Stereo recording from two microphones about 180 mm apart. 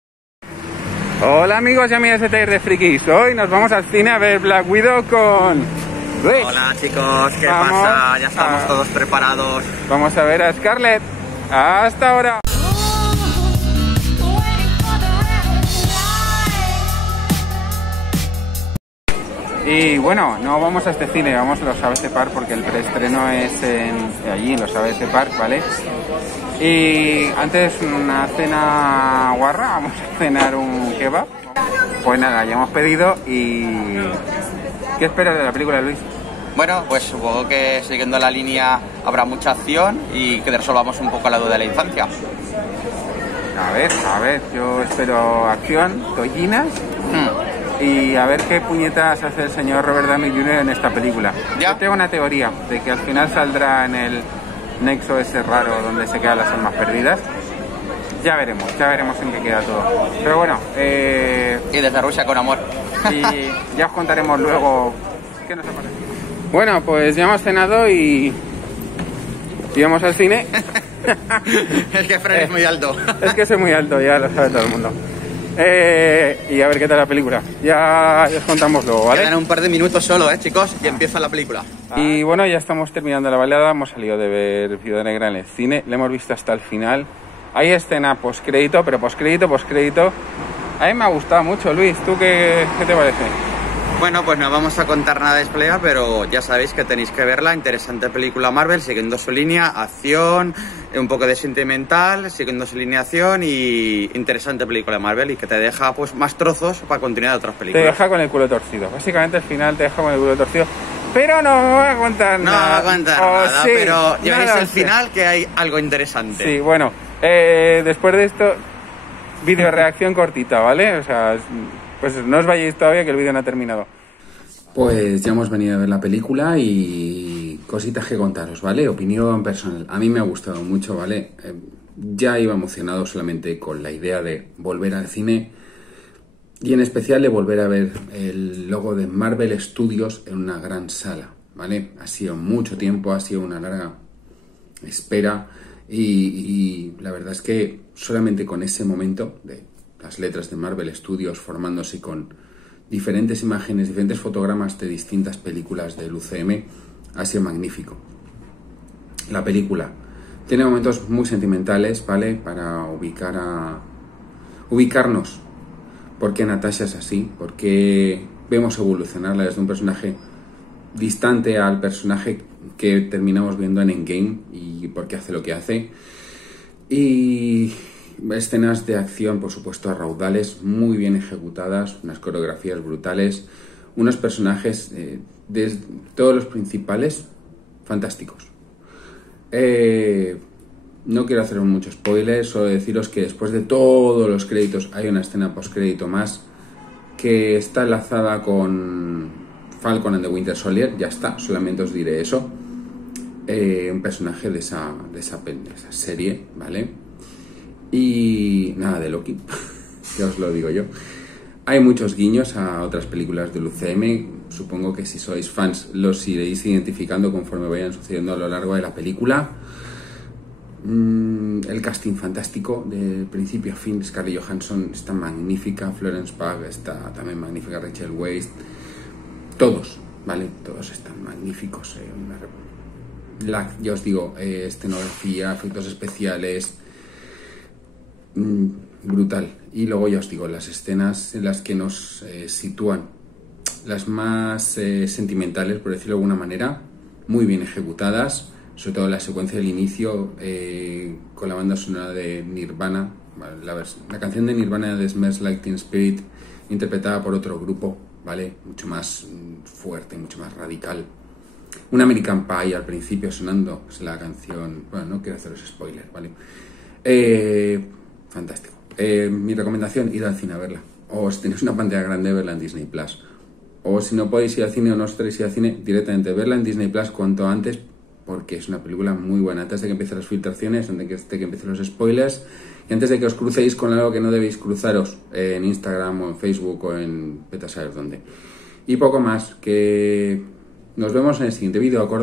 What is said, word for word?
Hola amigos y amigas de Taller de Frikis. Hoy nos vamos al cine a ver Black Widow con Luis. Hola chicos, ¿qué vamos pasa? Ya estamos a... todos preparados. Vamos a ver a Scarlett. Hasta ahora. Y bueno, no vamos a este cine, vamos a los A B C Park porque el preestreno es en, allí, en los A B C Park, ¿vale? Y antes una cena guarra, vamos a cenar un kebab. Pues nada, ya hemos pedido y... ¿qué esperas de la película, Luis? Bueno, pues supongo que siguiendo la línea habrá mucha acción y que resolvamos un poco la duda de la infancia. A ver, a ver, yo espero acción, tollinas... Hmm. Y a ver qué puñetas hace el señor Robert Downey junior en esta película. ¿Ya? Yo tengo una teoría de que al final saldrá en el nexo ese raro donde se quedan las almas perdidas. Ya veremos, ya veremos en qué queda todo. Pero bueno, eh... y desde Rusia con amor. Y ya os contaremos luego qué nos ha parecido. Bueno, pues ya hemos cenado y... y vamos al cine. Es que Fred eh, es muy alto. Es que soy muy alto, ya lo sabe todo el mundo. Eh, y a ver qué tal la película. Ya, ya os contamos luego, ¿vale? Quedan un par de minutos solo, ¿eh, chicos? Y ah. empieza la película. Y bueno, ya estamos terminando la baleada. Hemos salido de ver Viuda Negra en el cine. La hemos visto hasta el final. Hay escena postcrédito, pero postcrédito, postcrédito. A mí me ha gustado mucho, Luis. ¿Tú qué, qué te parece? Bueno, pues no vamos a contar nada de spoiler, pero ya sabéis que tenéis que verla. Interesante película Marvel, siguiendo su línea, acción, un poco de sentimental, siguiendo su lineación y interesante película de Marvel y que te deja pues más trozos para continuar de otras películas. Te deja con el culo torcido. Básicamente al final te deja con el culo torcido. Pero no me voy a contar no nada. No voy a contar oh, nada, sí, pero ya veis al final que hay algo interesante. Sí, bueno, eh, después de esto, video reacción cortita, ¿vale? O sea... pues no os vayáis todavía que el vídeo no ha terminado. Pues ya hemos venido a ver la película y cositas que contaros, ¿vale? Opinión personal. A mí me ha gustado mucho, ¿vale? Eh, ya iba emocionado solamente con la idea de volver al cine y en especial de volver a ver el logo de Marvel Studios en una gran sala, ¿vale? Ha sido mucho tiempo, ha sido una larga espera y, y la verdad es que solamente con ese momento de las letras de Marvel Studios formándose con diferentes imágenes, diferentes fotogramas de distintas películas del U C M, ha sido magnífico. La película tiene momentos muy sentimentales, ¿vale? Para ubicar a... ubicarnos. ¿Por qué Natasha es así? ¿Por qué vemos evolucionarla desde un personaje distante al personaje que terminamos viendo en Endgame? ¿Y por qué hace lo que hace? Y... escenas de acción, por supuesto, a raudales, muy bien ejecutadas, unas coreografías brutales, unos personajes, eh, de todos los principales, fantásticos. Eh, no quiero hacer mucho spoiler, solo deciros que después de todos los créditos hay una escena postcrédito más que está enlazada con Falcon and the Winter Soldier, ya está, solamente os diré eso. Eh, un personaje de esa, de esa, de esa serie, ¿vale? Y nada de Loki, ya os lo digo yo. Hay muchos guiños a otras películas del U C M. Supongo que si sois fans los iréis identificando conforme vayan sucediendo a lo largo de la película. Mm, el casting fantástico, de principio a fin. Scarlett Johansson está magnífica, Florence Pugh está también magnífica, Rachel Weisz. Todos, ¿vale? Todos están magníficos. Eh, una... la, ya os digo, eh, escenografía, efectos especiales... Mm, brutal. Y luego ya os digo, las escenas en las que nos eh, sitúan, las más eh, sentimentales, por decirlo de alguna manera, muy bien ejecutadas, sobre todo la secuencia del inicio eh, con la banda sonora de Nirvana, ¿vale? la, la canción de Nirvana de Smells Like Teen Spirit, interpretada por otro grupo, ¿vale? Mucho más mm, fuerte, mucho más radical. Un American Pie al principio sonando, es la canción, bueno, no quiero haceros spoiler, ¿vale? Eh... fantástico. Eh, mi recomendación, id al cine a verla. O si tenéis una pantalla grande, verla en Disney Plus. O si no podéis ir al cine o no os queréis ir al cine, directamente verla en Disney Plus cuanto antes, porque es una película muy buena. Antes de que empiecen las filtraciones, antes de que empiecen los spoilers, y antes de que os crucéis con algo que no debéis cruzaros eh, en Instagram o en Facebook o en vete a saber dónde. Y poco más, que nos vemos en el siguiente vídeo.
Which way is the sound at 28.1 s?
10° left (ahead or behind).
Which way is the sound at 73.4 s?
10° left (ahead or behind).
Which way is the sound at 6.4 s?
15° right (ahead or behind).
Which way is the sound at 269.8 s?
Centre (ahead or behind).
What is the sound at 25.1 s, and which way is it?
Speech, 5° left (ahead or behind).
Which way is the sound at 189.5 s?
5° right (ahead or behind).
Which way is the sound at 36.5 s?
25° right (ahead or behind).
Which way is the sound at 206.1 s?
5° right (ahead or behind).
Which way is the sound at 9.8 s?
10° left (ahead or behind).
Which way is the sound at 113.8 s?
20° right (ahead or behind).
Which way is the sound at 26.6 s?
45° left (ahead or behind).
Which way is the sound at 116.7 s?
10° left (ahead or behind).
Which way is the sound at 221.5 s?
10° right (ahead or behind).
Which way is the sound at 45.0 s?
15° left (ahead or behind).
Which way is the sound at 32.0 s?
15° left (ahead or behind).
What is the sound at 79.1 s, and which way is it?
A man's voice, 15° right (ahead or behind).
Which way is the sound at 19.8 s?
10° left (ahead or behind).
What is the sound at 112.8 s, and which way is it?
A man's voice, 20° right (ahead or behind).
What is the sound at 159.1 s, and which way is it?
Speech, centre (ahead or behind).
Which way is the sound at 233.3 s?
10° right (ahead or behind).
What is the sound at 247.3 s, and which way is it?
Speech, 5° right (ahead or behind).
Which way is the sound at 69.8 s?
10° left (ahead or behind).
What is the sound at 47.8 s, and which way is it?
Speech, 15° left (ahead or behind).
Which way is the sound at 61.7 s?
25° right (ahead or behind).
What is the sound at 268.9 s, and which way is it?
Speech, 5° right (ahead or behind).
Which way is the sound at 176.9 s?
Centre (ahead or behind).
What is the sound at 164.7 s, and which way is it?
Speech, centre (ahead or behind).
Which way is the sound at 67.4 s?
5° left (ahead or behind).